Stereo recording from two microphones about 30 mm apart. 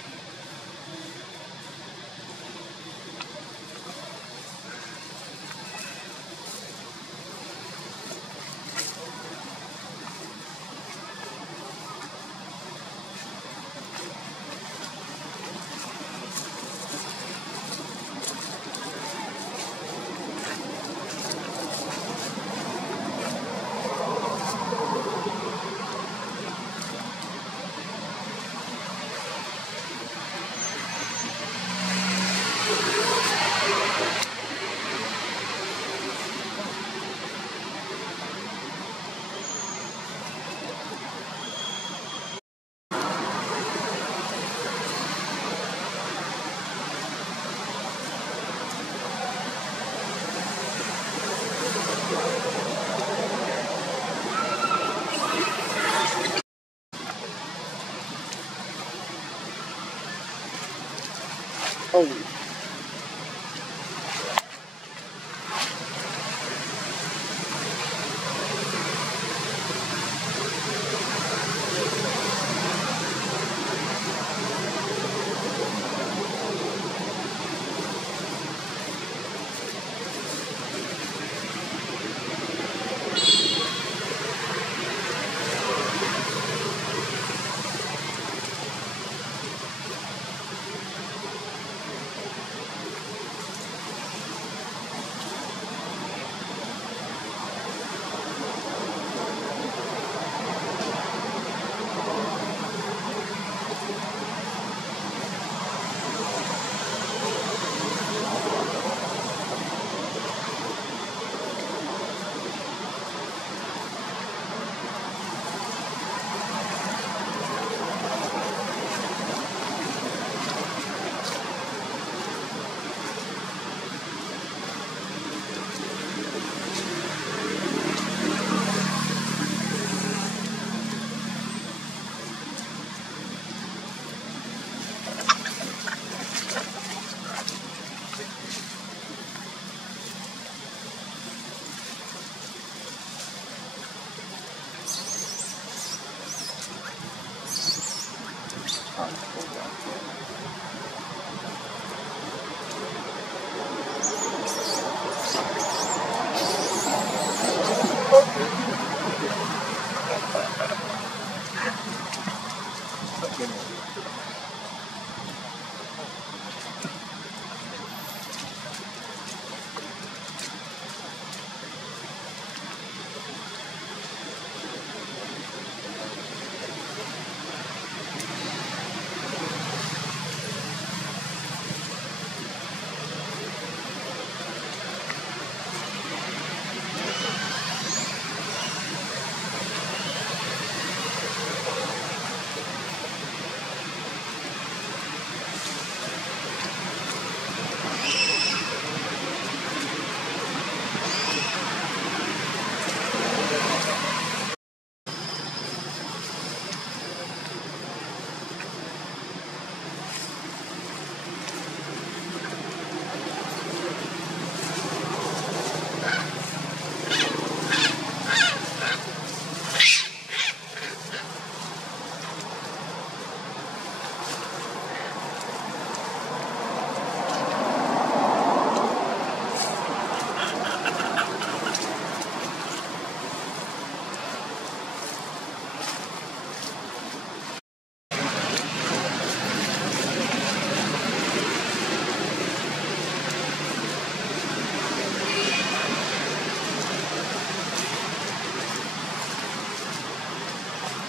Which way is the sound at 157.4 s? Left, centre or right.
Centre.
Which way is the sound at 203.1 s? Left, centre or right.
Centre.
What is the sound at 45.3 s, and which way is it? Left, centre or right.
Vehicle, centre.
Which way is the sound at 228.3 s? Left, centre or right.
Centre.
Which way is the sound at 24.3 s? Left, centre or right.
Left.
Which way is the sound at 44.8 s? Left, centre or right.
Left.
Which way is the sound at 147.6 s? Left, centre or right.
Centre.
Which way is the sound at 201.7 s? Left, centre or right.
Centre.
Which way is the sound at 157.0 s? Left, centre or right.
Centre.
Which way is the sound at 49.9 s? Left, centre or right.
Centre.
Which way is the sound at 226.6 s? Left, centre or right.
Centre.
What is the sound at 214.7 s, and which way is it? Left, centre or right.
Fowl, centre.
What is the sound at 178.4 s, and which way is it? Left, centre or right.
Vehicle, centre.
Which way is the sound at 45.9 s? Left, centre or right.
Centre.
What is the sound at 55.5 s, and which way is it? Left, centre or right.
Chatter, centre.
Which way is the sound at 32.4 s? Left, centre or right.
Left.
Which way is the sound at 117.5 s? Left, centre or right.
Centre.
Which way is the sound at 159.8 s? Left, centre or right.
Left.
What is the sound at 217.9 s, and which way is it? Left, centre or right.
Goose, centre.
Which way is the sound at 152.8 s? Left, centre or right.
Centre.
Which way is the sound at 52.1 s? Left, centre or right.
Centre.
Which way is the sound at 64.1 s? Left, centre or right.
Centre.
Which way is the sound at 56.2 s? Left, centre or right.
Left.